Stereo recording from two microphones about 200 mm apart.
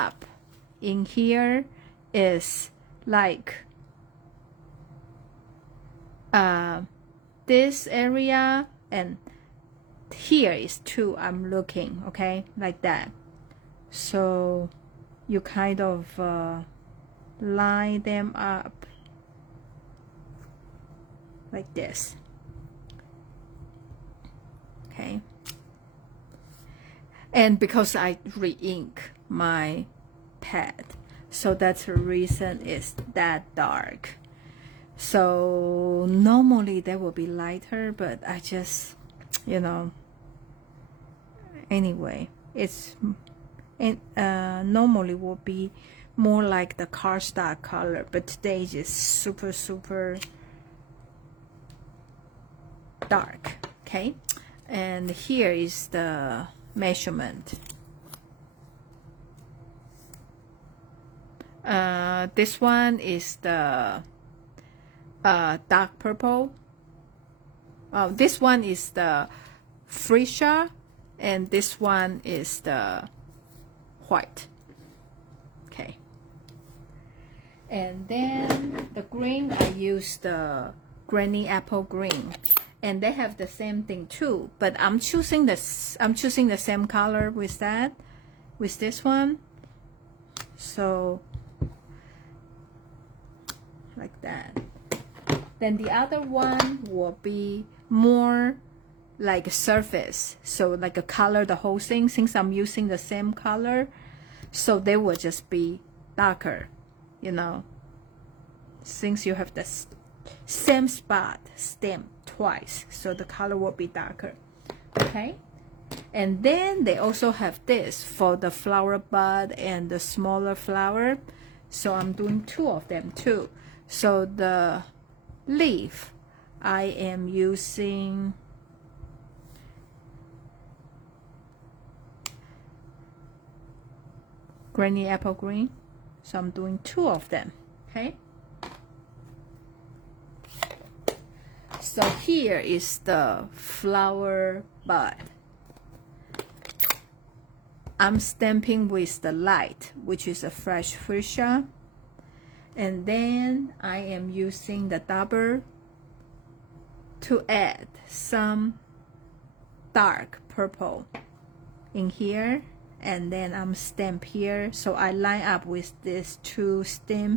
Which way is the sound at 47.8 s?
55° right (ahead or behind).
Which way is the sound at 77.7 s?
45° right (ahead or behind).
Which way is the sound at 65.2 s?
55° right (ahead or behind).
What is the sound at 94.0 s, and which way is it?
Speech, 60° right (ahead or behind).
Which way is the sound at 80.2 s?
60° right (ahead or behind).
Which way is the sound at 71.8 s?
60° right (ahead or behind).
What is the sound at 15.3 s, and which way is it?
A woman's voice, 55° right (ahead or behind).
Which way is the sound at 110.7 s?
60° right (ahead or behind).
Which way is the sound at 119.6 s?
60° right (ahead or behind).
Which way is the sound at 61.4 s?
55° right (ahead or behind).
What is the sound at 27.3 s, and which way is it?
Speech, 60° right (ahead or behind).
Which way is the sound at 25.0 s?
65° right (ahead or behind).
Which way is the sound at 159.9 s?
55° right (ahead or behind).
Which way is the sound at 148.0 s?
60° right (ahead or behind).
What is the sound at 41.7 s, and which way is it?
Speech, 55° right (ahead or behind).